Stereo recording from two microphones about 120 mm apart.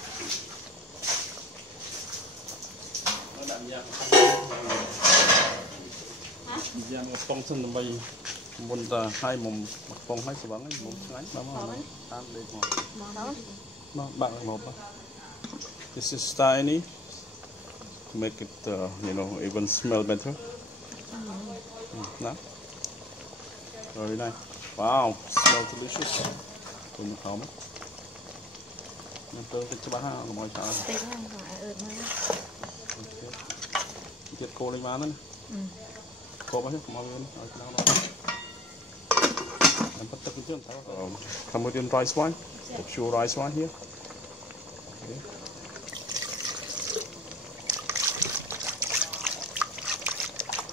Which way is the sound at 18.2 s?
25° left (ahead or behind).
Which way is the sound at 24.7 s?
15° left (ahead or behind).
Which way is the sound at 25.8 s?
45° left (ahead or behind).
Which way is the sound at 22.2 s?
15° left (ahead or behind).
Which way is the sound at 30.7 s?
15° right (ahead or behind).